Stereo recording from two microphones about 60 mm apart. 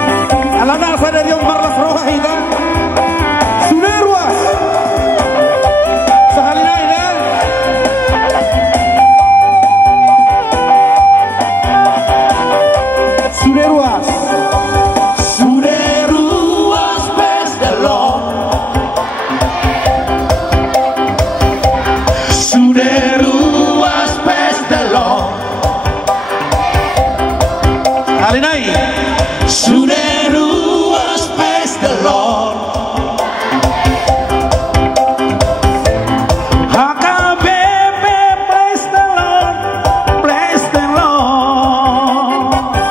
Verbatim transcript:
الأناقة اليوم مرة فروها إذا سنيروا سهلنا إذا سنيروا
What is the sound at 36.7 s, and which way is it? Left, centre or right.
Music, centre.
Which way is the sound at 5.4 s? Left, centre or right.
Left.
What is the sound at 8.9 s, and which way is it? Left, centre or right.
Music, left.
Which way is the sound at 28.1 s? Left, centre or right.
Centre.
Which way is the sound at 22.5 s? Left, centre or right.
Centre.